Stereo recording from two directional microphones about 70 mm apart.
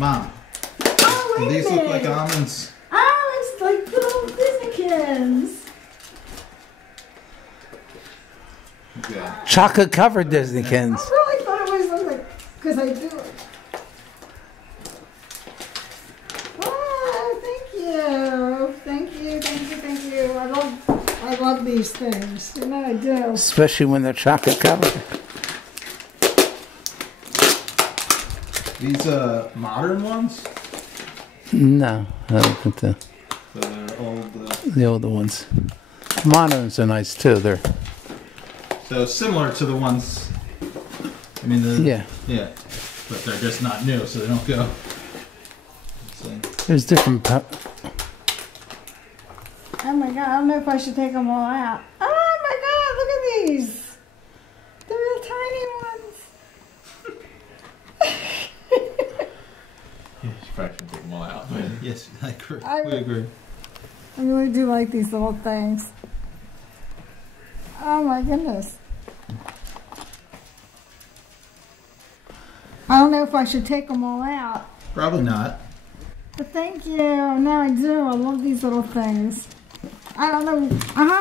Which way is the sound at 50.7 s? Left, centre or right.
Centre.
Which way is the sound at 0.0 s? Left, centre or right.
Centre.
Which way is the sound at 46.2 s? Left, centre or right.
Centre.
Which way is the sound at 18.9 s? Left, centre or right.
Centre.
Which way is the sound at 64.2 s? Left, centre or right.
Right.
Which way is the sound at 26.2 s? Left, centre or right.
Centre.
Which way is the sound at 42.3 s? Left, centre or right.
Centre.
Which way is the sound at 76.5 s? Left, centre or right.
Right.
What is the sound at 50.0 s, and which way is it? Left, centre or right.
Speech, centre.